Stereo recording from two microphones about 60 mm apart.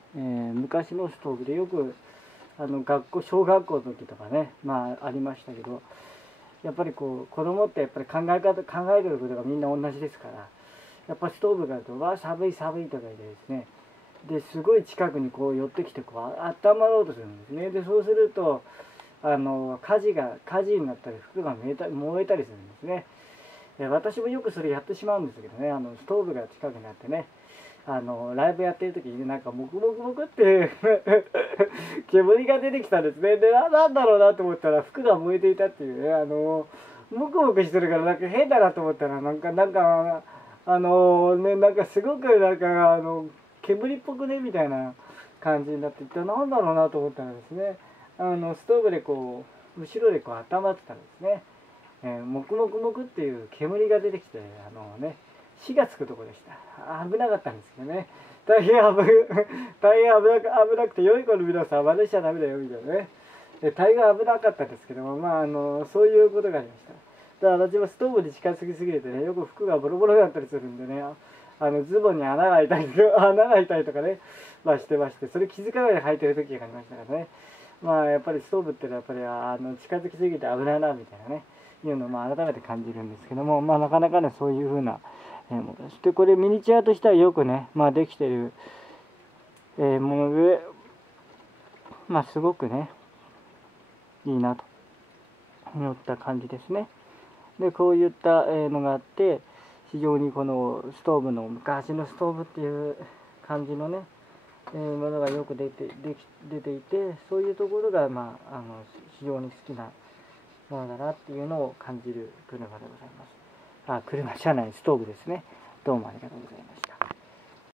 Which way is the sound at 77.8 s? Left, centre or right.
Right.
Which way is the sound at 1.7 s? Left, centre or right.
Right.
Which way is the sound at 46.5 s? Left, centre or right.
Right.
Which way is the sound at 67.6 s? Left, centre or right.
Centre.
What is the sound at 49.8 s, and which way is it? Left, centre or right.
Speech, right.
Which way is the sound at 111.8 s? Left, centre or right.
Left.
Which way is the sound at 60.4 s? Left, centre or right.
Centre.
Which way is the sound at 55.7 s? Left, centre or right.
Right.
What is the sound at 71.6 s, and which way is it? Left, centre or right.
Speech, right.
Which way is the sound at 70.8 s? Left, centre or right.
Centre.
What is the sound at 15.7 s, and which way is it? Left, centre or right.
A man's voice, right.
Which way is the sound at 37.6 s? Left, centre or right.
Right.